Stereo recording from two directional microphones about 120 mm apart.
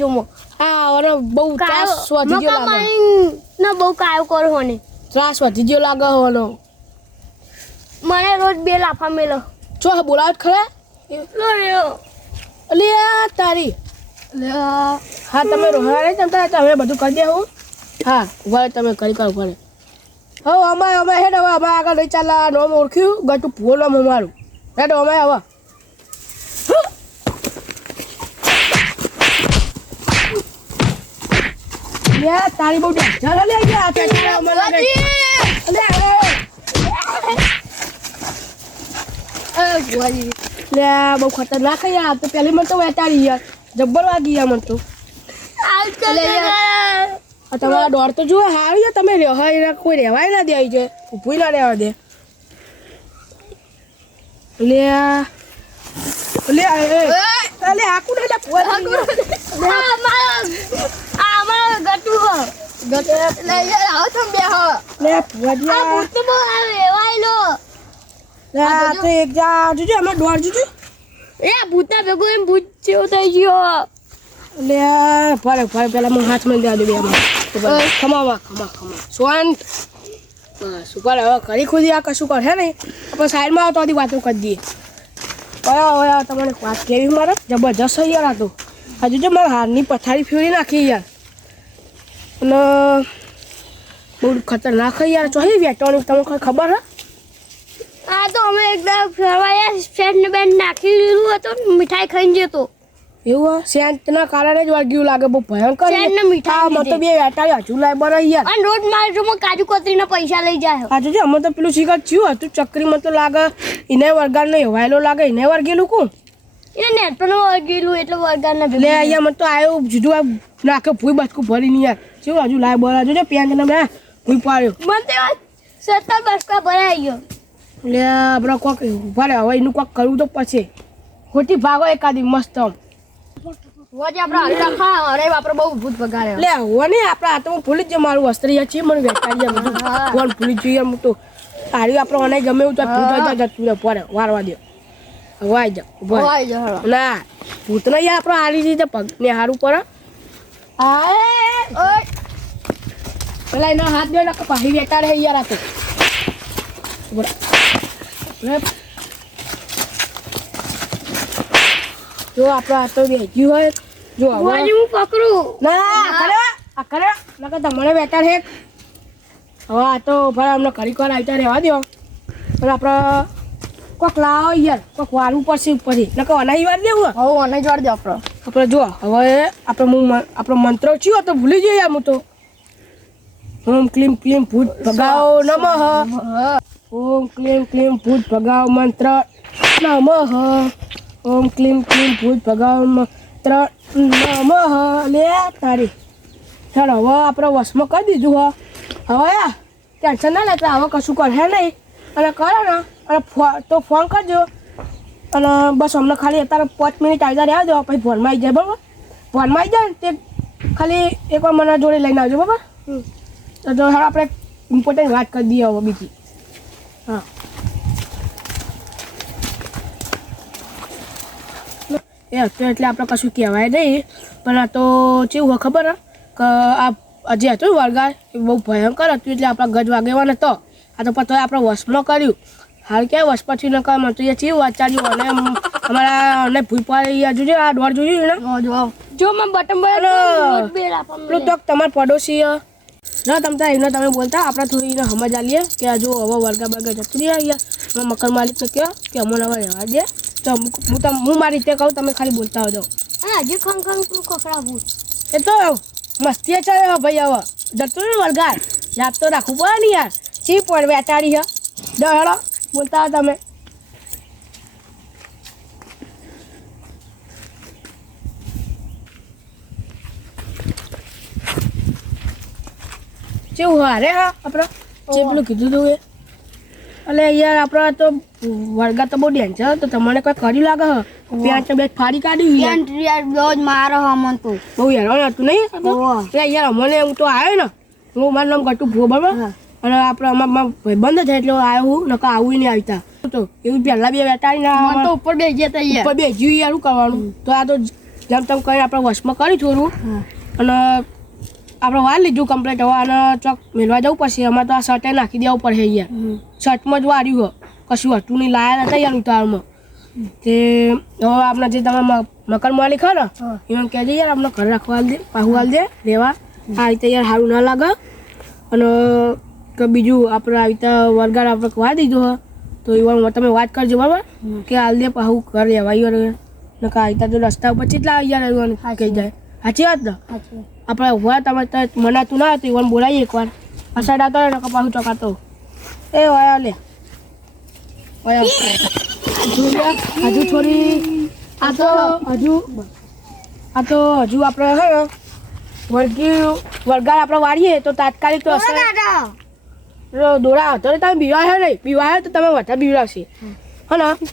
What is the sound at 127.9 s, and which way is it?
Speech, 20° right (ahead or behind).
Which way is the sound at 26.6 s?
Centre (ahead or behind).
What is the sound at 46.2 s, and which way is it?
Speech, 15° right (ahead or behind).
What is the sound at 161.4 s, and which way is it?
Whip, centre (ahead or behind).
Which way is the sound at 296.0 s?
30° left (ahead or behind).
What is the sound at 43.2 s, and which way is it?
Speech, 10° left (ahead or behind).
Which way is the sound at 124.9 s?
15° left (ahead or behind).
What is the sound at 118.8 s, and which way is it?
Speech, 5° left (ahead or behind).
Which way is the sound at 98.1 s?
25° left (ahead or behind).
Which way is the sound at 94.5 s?
5° left (ahead or behind).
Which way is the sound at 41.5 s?
20° left (ahead or behind).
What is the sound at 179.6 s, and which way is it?
Speech, 15° right (ahead or behind).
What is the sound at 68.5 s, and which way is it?
Speech, 25° right (ahead or behind).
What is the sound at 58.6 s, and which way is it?
Speech, 10° right (ahead or behind).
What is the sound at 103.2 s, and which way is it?
Speech, 50° right (ahead or behind).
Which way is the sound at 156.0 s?
Centre (ahead or behind).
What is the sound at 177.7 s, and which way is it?
Speech, 30° right (ahead or behind).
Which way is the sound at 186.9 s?
20° right (ahead or behind).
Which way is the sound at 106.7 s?
15° left (ahead or behind).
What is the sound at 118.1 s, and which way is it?
Speech, 25° left (ahead or behind).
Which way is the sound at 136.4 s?
Centre (ahead or behind).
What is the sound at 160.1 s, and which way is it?
Horse, 45° left (ahead or behind).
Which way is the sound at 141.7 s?
10° right (ahead or behind).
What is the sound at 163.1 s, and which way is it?
Speech, 40° right (ahead or behind).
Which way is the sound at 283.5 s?
Centre (ahead or behind).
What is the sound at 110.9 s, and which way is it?
Speech, 10° right (ahead or behind).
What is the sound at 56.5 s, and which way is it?
Speech, 5° left (ahead or behind).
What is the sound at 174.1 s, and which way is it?
Speech, 20° right (ahead or behind).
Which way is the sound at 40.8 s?
20° left (ahead or behind).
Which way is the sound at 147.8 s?
20° left (ahead or behind).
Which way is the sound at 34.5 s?
10° left (ahead or behind).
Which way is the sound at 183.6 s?
20° right (ahead or behind).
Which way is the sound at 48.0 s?
55° left (ahead or behind).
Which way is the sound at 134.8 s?
20° right (ahead or behind).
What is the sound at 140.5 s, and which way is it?
Speech, 10° right (ahead or behind).